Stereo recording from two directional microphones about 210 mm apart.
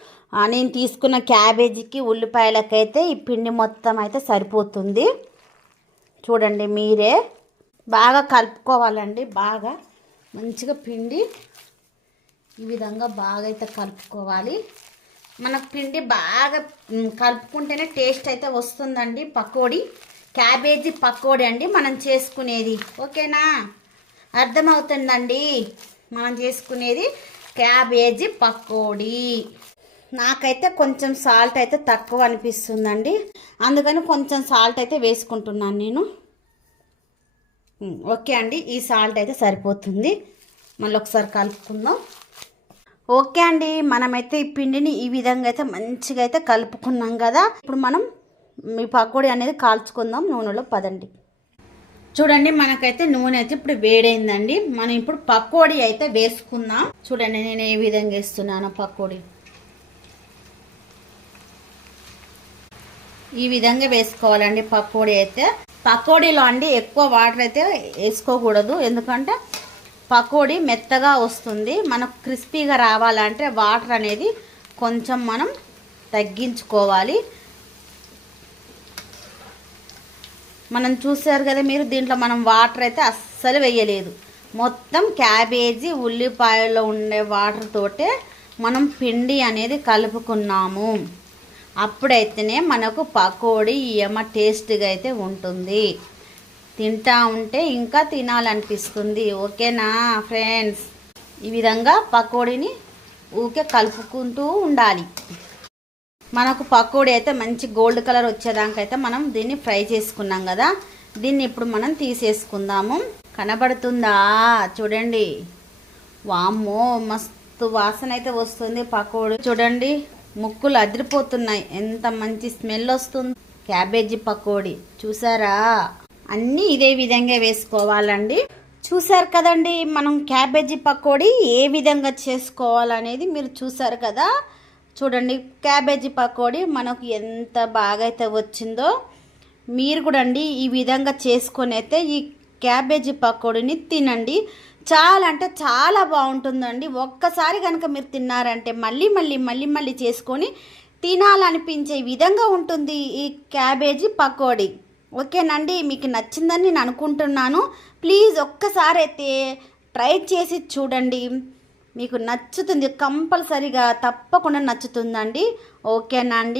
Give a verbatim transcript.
నేను తీసుకున్న క్యాబేజీకి ఉల్లిపాయలకైతే ఈ పిండి మొత్తం అయితే సరిపోతుంది. చూడండి మీరే బాగా కలుపుకోవాలండి. బాగా మంచిగా పిండి ఈ విధంగా బాగా అయితే కలుపుకోవాలి. మనకు పిండి బాగా కలుపుకుంటేనే టేస్ట్ అయితే వస్తుందండి. పకోడీ క్యాబేజీ పకోడీ అండి మనం చేసుకునేది. ఓకేనా, అర్థమవుతుందండి? మనం చేసుకునేది క్యాబేజీ పకోడీ. నాకైతే కొంచెం సాల్ట్ అయితే తక్కువ అనిపిస్తుందండి, అందుకని కొంచెం సాల్ట్ అయితే వేసుకుంటున్నాను నేను. ఓకే అండి, ఈ సాల్ట్ అయితే సరిపోతుంది. మళ్ళీ ఒకసారి కలుపుకుందాం. ఓకే అండి, మనమైతే ఈ పిండిని ఈ విధంగా అయితే మంచిగా అయితే కలుపుకున్నాం కదా. ఇప్పుడు మనం మీ పకోడీ అనేది కాల్చుకుందాం నూనెలో. పదండి. చూడండి మనకైతే నూనె అయితే ఇప్పుడు వేడైందండి. మనం ఇప్పుడు పకోడీ అయితే వేసుకుందాం. చూడండి నేను ఏ విధంగా వేస్తున్నాను పకోడీ. ఈ విధంగా వేసుకోవాలండి పకోడీ అయితే. పకోడీలో అండి ఎక్కువ వాటర్ అయితే వేసుకోకూడదు, ఎందుకంటే పకోడీ మెత్తగా వస్తుంది. మనకు క్రిస్పీగా రావాలంటే వాటర్ అనేది కొంచెం మనం తగ్గించుకోవాలి. మనం చూసారు కదా మీరు, దీంట్లో మనం వాటర్ అయితే అస్సలు వేయలేదు. మొత్తం క్యాబేజీ ఉల్లిపాయలో ఉండే వాటర్ తోటే మనం పిండి అనేది కలుపుకున్నాము. అప్పుడైతేనే మనకు పకోడీ ఏమ టేస్ట్గా అయితే ఉంటుంది. తింటా ఉంటే ఇంకా తినాలనిపిస్తుంది. ఓకేనా ఫ్రెండ్స్, ఈ విధంగా పకోడీని ఊకే కలుపుకుంటూ ఉండాలి. మనకు పకోడీ అయితే మంచి గోల్డ్ కలర్ వచ్చేదాకైతే మనం దీన్ని ఫ్రై చేసుకున్నాం కదా. దీన్ని ఇప్పుడు మనం తీసేసుకుందాము. కనబడుతుందా? చూడండి, వామ్మో మస్తు వాసన అయితే వస్తుంది పకోడీ. చూడండి ముక్కులు అదిరిపోతున్నాయి, ఎంత మంచి స్మెల్ వస్తుంది. క్యాబేజీ పకోడీ చూసారా? అన్నీ ఇదే విధంగా వేసుకోవాలండి. చూసారు కదండి మనం క్యాబేజీ పకోడీ ఏ విధంగా చేసుకోవాలనేది మీరు చూసారు కదా. చూడండి క్యాబేజీ పకోడీ మనకు ఎంత బాగా అయితే వచ్చిందో. మీరు కూడా అండి ఈ విధంగా చేసుకొని అయితే ఈ క్యాబేజీ పకోడీని తినండి. చాలా అంటే చాలా బాగుంటుందండి. ఒక్కసారి కనుక మీరు తిన్నారంటే మళ్ళీ మళ్ళీ మళ్ళీ మళ్ళీ చేసుకొని తినాలనిపించే విధంగా ఉంటుంది ఈ క్యాబేజీ పకోడీ. ఓకేనండి, మీకు నచ్చిందని నేను అనుకుంటున్నాను. ప్లీజ్ ఒక్కసారి అయితే ట్రై చేసి చూడండి, మీకు నచ్చుతుంది. కంపల్సరీగా తప్పకుండా నచ్చుతుందండి. ఓకేనా అండి?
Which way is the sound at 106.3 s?
Centre (ahead or behind).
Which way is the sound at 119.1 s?
10° left (ahead or behind).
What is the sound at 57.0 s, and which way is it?
A woman's voice, 25° right (ahead or behind).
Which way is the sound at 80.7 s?
5° left (ahead or behind).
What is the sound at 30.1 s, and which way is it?
A woman's voice, 35° left (ahead or behind).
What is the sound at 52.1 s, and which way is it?
A woman's voice, 25° left (ahead or behind).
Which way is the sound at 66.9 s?
30° right (ahead or behind).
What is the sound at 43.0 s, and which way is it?
A woman's voice, centre (ahead or behind).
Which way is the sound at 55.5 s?
10° left (ahead or behind).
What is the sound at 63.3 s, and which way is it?
A woman's voice, 45° right (ahead or behind).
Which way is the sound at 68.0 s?
15° right (ahead or behind).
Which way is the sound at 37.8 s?
35° left (ahead or behind).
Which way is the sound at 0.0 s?
10° left (ahead or behind).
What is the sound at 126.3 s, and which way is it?
A woman's voice, 15° right (ahead or behind).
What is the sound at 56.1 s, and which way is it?
Speech, 45° left (ahead or behind).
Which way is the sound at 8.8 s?
30° left (ahead or behind).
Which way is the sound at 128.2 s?
25° left (ahead or behind).